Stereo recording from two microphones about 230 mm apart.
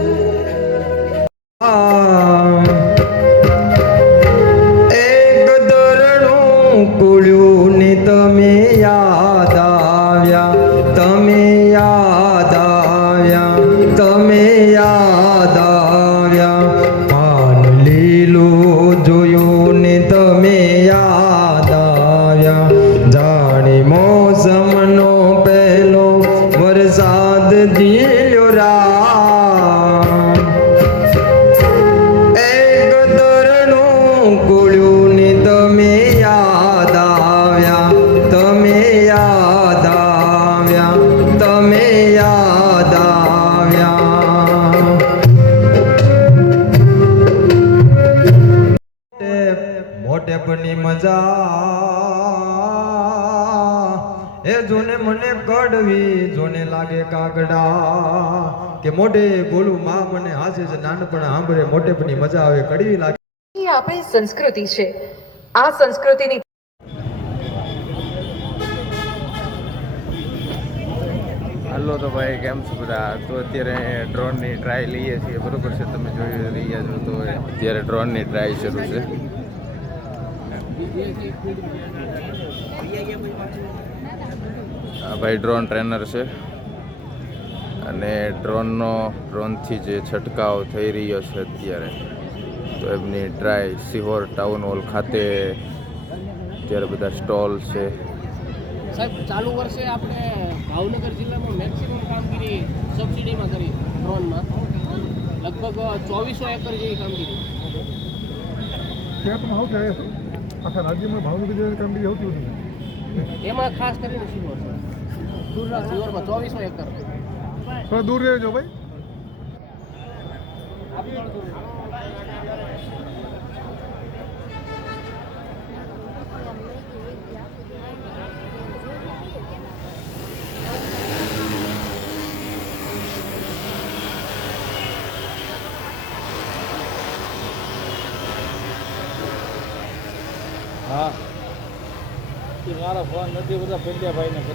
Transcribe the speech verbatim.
એક દરણું કુળ્યું ને તમે યાદ આવ્યા, તમે યાદ આવ્યા, તમે યાદ આવ્યા. પાન લીલું જોયું ને તમે યાદ આવ્યા, જાણે મોસમનો પહેલો વરસાદ ઝીલ્યો રામ. એક દરણું કુળ્યું ને તમે યાદ આવ્યા, તમે યાદ આવ્યા, તમે યાદ આવ્યા. મોટે પની મજા એ જોને મને કડવી, જોને લાગે કાગડા. કે મોઢે બોલું માં મને હાસે છે, નાનપણ સાંભળે મોટે પની મજા આવે, કડવી લાગે. એ આપણી સંસ્કૃતિ છે. આ સંસ્કૃતિની હાલો તો ભાઈ કેમ છો બધા? તો અત્યારે ડ્રોનની ટ્રાય લઈએ છીએ, બરોબર છે? તમે જોઈ રહ્યા છો તો અત્યારે ડ્રોનની ટ્રાય શરૂ છે. આ ભાઈ ડ્રોન ટ્રેનર છે અને ડ્રોનનો ડ્રોનથી જે છંટકાવ થઈ રહ્યો છે અત્યારે, તો એમની ટ્રાય સિહોર ટાઉન હોલ ખાતે અત્યારે બધા સ્ટોલ છે. સાહેબ ચાલુ વર્ષે આપણે ભાવનગર જિલ્લામાં મેક્સિમમ કામગીરી સબસિડીમાં કરી ડ્રોનમાં, લગભગ ચોવીસો એકર જેવી કામગીરી. આખા રાજ્યમાં ભાવનગર જિલ્લાની કામગીરી હોતી હતી, એમાં ખાસ કરીને સિહોર સિહોરમાં ચોવીસો એકર. થોડા દૂર રહેજો ભાઈ. હા મારા ફોન નથી, બધા પંડ્યા ભાઈ ને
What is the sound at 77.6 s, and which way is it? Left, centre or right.
Speech, centre.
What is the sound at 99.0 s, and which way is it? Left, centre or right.
Speech, centre.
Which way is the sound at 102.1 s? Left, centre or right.
Right.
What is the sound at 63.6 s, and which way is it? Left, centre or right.
A woman's voice, left.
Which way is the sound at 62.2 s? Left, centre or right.
Left.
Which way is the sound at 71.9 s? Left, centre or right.
Centre.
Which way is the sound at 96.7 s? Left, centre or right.
Centre.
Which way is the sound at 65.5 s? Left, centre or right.
Centre.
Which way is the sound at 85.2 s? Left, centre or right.
Centre.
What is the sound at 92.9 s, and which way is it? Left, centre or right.
Speech, centre.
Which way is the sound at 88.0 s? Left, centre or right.
Centre.